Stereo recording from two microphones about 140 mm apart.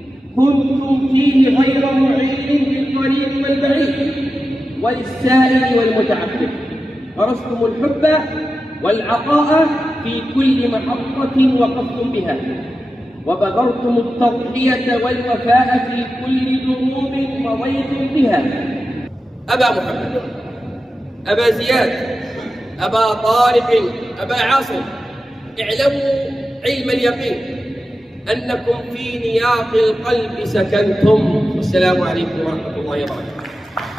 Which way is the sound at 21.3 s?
Centre (ahead or behind).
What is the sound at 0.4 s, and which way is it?
A man's voice, 25° right (ahead or behind).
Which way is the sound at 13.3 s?
5° left (ahead or behind).